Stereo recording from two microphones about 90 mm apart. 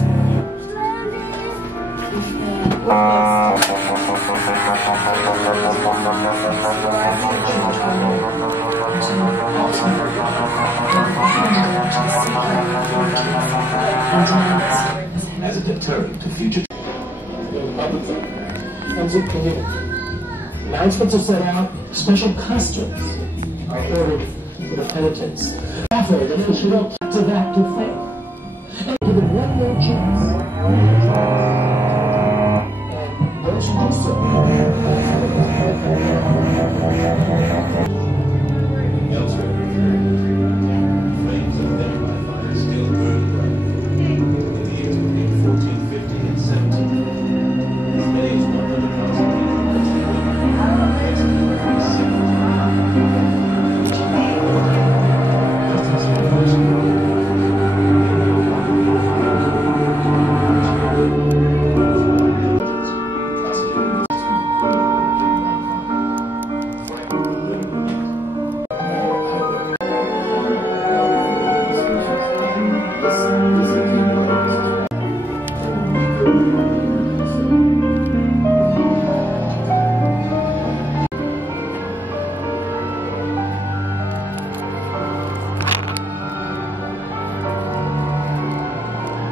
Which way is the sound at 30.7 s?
25° right (ahead or behind).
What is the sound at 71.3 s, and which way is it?
Music, 20° left (ahead or behind).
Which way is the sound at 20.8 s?
20° left (ahead or behind).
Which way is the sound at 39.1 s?
20° left (ahead or behind).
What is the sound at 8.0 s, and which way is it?
Music, 20° right (ahead or behind).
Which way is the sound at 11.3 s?
20° right (ahead or behind).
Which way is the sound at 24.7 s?
20° right (ahead or behind).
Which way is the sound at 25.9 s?
20° left (ahead or behind).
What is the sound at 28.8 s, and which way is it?
Speech, 20° right (ahead or behind).